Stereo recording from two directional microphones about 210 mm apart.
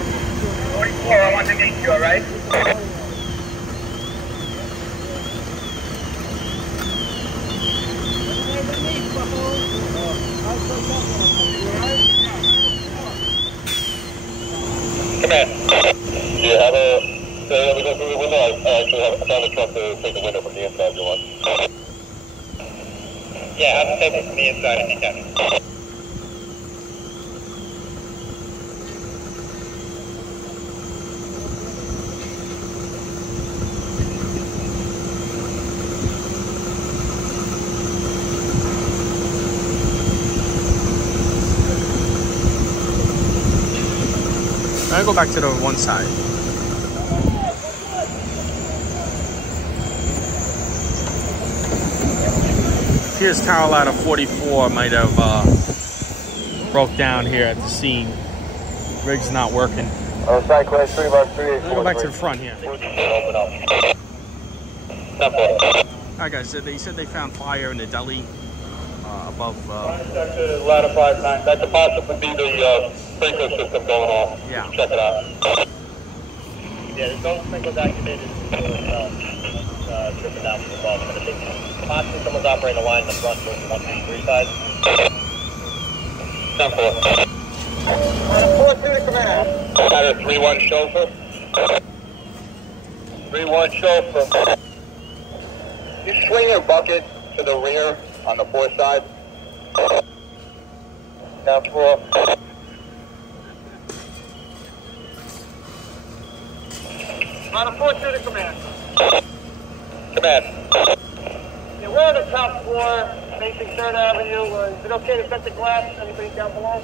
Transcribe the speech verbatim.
forty-four, I want to meet you, alright? Come in. Do you have a... Uh, let me go through the window. I actually have, I found a truck to take the window from the inside if you want. Yeah, have to take it from the inside if you can. I'll go back to the one side. Here's Tower Ladder forty-four might have uh, broke down here at the scene. Rig's not working. Oh, side class three by three eight four. I'll go back to the front here. Open up. Alright guys, so they said they found fire in the deli uh, above. Uh, That's the ladder five nine. That could possibly be the uh, sprinkler system going off. Yeah. Check it out. Yeah, there's no sprinklers activated. Uh, dripping down from above. But I think possibly someone's operating a line in the front towards the one two three side. ten four. four two to command. Ladder three one chauffeur. three one chauffeur. You swing your bucket to the rear on the four side. Down four. On a four two to command. Command. Yeah, we're on the top floor, facing third Avenue. Uh, is it okay to set the glass? Anybody down below?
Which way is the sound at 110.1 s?
10° right (ahead or behind).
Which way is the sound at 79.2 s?
35° left (ahead or behind).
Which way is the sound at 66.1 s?
10° left (ahead or behind).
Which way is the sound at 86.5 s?
5° right (ahead or behind).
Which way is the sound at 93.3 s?
5° right (ahead or behind).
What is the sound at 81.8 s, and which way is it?
A man's voice, centre (ahead or behind).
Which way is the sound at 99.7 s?
15° right (ahead or behind).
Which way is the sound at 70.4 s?
5° right (ahead or behind).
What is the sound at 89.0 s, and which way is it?
Speech, 15° right (ahead or behind).